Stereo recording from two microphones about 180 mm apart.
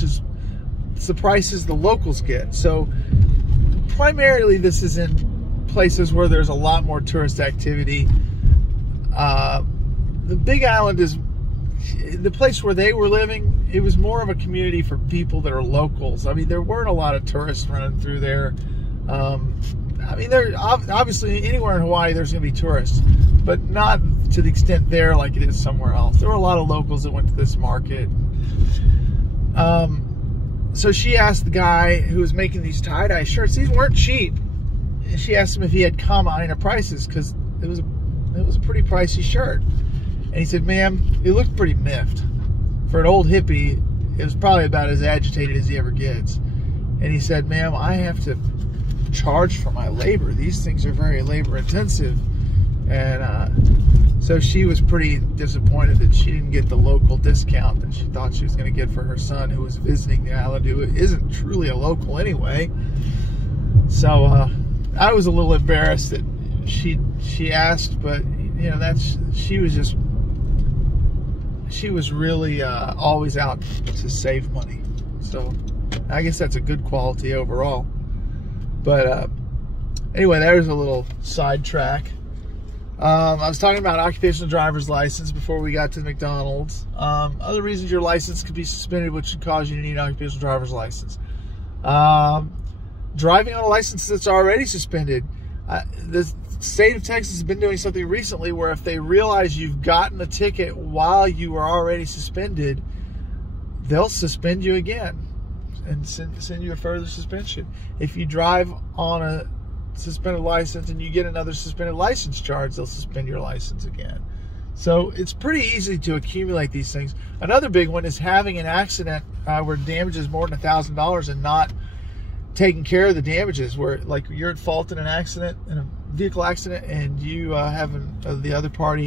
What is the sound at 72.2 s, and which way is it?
Speech, 15° left (ahead or behind).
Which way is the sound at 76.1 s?
10° left (ahead or behind).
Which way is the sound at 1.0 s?
10° left (ahead or behind).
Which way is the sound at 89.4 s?
15° left (ahead or behind).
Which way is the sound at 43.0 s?
10° left (ahead or behind).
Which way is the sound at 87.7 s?
15° left (ahead or behind).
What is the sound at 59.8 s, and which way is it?
Speech, 10° left (ahead or behind).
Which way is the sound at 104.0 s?
10° left (ahead or behind).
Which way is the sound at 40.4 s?
10° left (ahead or behind).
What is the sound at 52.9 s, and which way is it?
Speech, 5° left (ahead or behind).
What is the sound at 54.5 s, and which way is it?
Speech, 10° left (ahead or behind).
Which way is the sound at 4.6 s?
15° left (ahead or behind).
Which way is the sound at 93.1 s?
10° left (ahead or behind).